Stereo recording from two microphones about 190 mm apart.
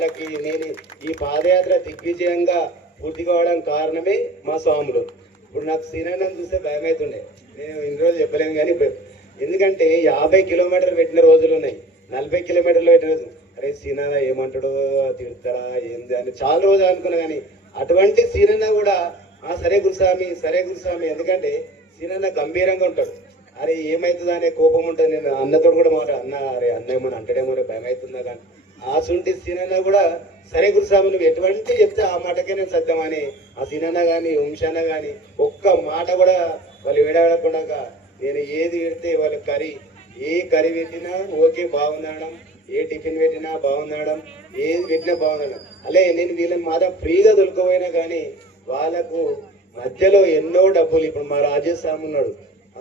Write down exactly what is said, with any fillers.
నేను ఈ పాదయాత్ర దిగ్విజయంగా పూర్తి కావడం కారణమే మా స్వాములు. ఇప్పుడు నాకు శ్రీనగరం చూస్తే భయం అవుతుండే, నేను ఇన్ని రోజులు చెప్పలేము కానీ ఎందుకంటే యాభై కిలోమీటర్లు పెట్టిన రోజులు ఉన్నాయి, నలభై కిలోమీటర్లు పెట్టిన రోజు అరే శ్రీనాథ ఏమంటాడో తిడతారా ఏంది అని చాలా రోజులు అనుకున్నా. కానీ అటువంటి శ్రీనన్న కూడా ఆ సరే గురుస్వామి సరే గురుస్వామి, ఎందుకంటే శ్రీనన్న గంభీరంగా ఉంటాడు. అరే ఏమవుతుందా అనే కోపం ఉంటుంది. నేను అన్నతో కూడా మాట అన్న అరే అన్న ఏమని అంటాడేమో భయం అవుతుందా కానీ ఆ సుంటి సీనన్న కూడా సరే గురుస్వామి నువ్వు ఎటువంటి చెప్తే ఆ మాటకే నేను సత్యమని ఆ సీనన్న కానీ వంశాన్న కానీ ఒక్క మాట కూడా వాళ్ళు విడవడకుండా నేను ఏది పెడితే వాళ్ళ కర్రీ ఏ కర్రీ పెట్టినా ఓకే బాగుందనడం, ఏ టిఫిన్ పెట్టినా బాగుందనడం, ఏది పెట్టినా బాగుందనడం. అలాగే నేను వీళ్ళని మాత్రం ఫ్రీగా దొరకపోయినా కానీ వాళ్ళకు మధ్యలో ఎన్నో డబ్బులు, ఇప్పుడు మా రాజేష్ స్వామి ఉన్నాడు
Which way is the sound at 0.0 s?
60° left (ahead or behind).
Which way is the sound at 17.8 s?
60° left (ahead or behind).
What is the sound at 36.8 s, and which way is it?
A man's voice, 60° left (ahead or behind).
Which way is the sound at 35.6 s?
60° left (ahead or behind).